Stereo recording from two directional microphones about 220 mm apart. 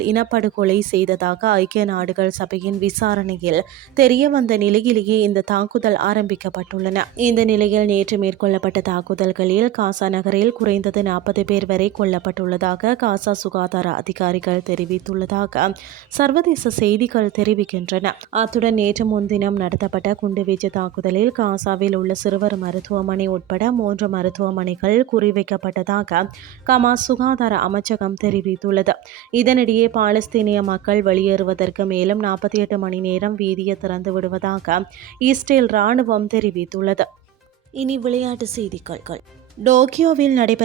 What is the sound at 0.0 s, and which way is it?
Speech, 45° right (ahead or behind).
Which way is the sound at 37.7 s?
30° right (ahead or behind).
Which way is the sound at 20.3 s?
35° right (ahead or behind).